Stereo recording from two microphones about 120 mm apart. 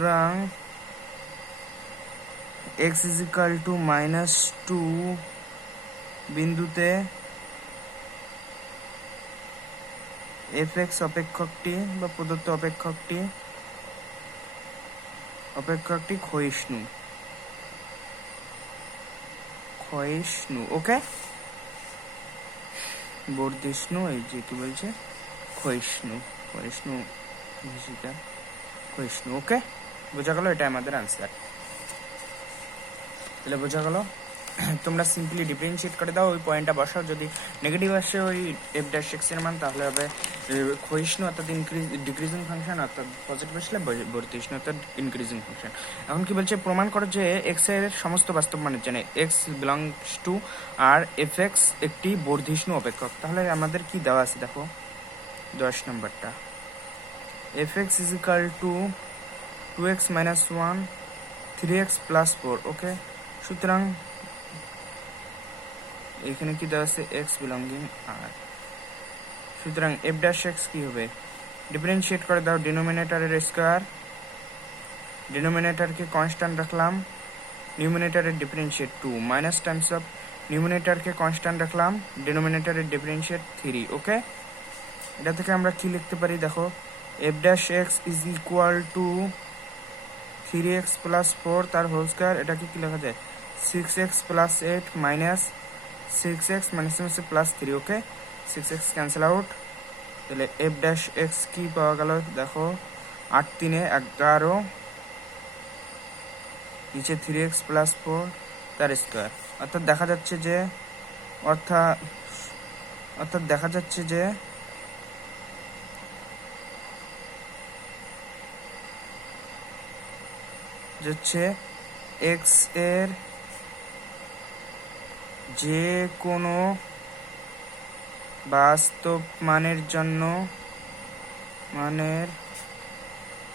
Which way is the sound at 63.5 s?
20° right (ahead or behind).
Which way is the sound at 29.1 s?
20° right (ahead or behind).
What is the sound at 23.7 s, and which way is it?
Speech, 20° right (ahead or behind).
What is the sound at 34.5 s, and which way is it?
Speech, 25° right (ahead or behind).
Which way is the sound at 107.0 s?
20° right (ahead or behind).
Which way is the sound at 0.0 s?
25° right (ahead or behind).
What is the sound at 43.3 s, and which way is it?
Speech, 30° right (ahead or behind).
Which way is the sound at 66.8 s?
15° right (ahead or behind).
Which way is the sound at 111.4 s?
25° right (ahead or behind).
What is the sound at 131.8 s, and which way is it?
Speech, 20° right (ahead or behind).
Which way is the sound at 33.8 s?
50° right (ahead or behind).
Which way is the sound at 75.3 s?
20° right (ahead or behind).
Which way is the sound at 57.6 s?
20° right (ahead or behind).